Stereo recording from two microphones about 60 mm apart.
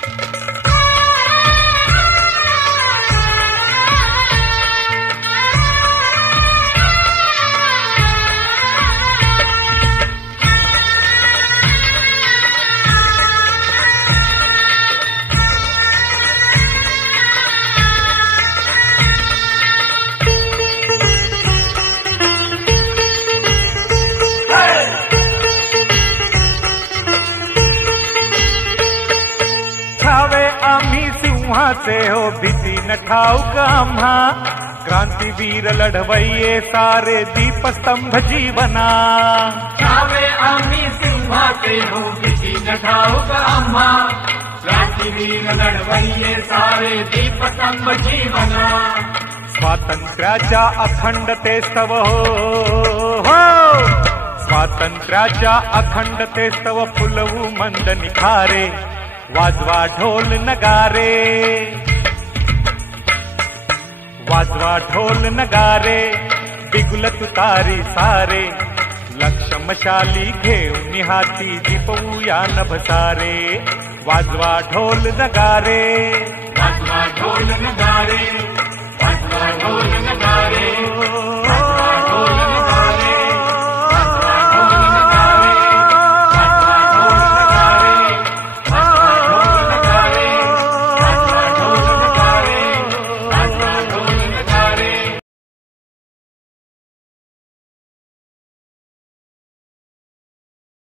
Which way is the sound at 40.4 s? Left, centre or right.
Left.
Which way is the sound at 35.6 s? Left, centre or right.
Left.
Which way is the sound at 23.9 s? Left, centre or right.
Left.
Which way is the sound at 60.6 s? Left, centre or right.
Left.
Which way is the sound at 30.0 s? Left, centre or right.
Left.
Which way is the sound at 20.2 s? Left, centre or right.
Left.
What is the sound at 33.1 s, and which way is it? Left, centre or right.
Music, left.